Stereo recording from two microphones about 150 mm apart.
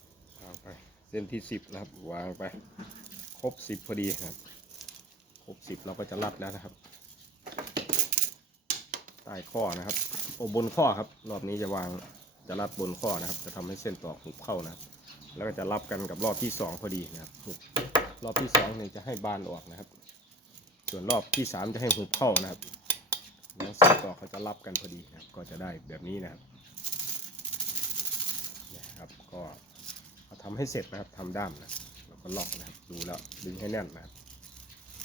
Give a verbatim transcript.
วางไปเส้นที่สิบนะครับวางไปครบสิบพอดีครับครบสิบเราก็จะรัดแล้วนะครับใต้ข้อนะครับโอ้บนข้อครับรอบนี้จะวางจะรัดบนข้อนะครับจะทำให้เส้นตอกหุบเข้านะแล้วก็จะรับกันกับรอบที่สองพอดีนะครับรอบที่สองเนี่ยจะให้บานออกนะครับส่วนรอบที่สามจะให้หุบเข้านะครับแล้วเส้นตอกเขาจะรับกันพอดีนะครับก็จะได้แบบนี้นะครับนะครับก็ทำให้เสร็จนะครับทำด้ามนะแล้วก็ล็อกนะครับดูแล้วดึงให้แน่นนะครับ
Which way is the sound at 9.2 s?
20° left (ahead or behind).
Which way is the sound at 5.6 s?
20° left (ahead or behind).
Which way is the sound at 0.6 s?
15° left (ahead or behind).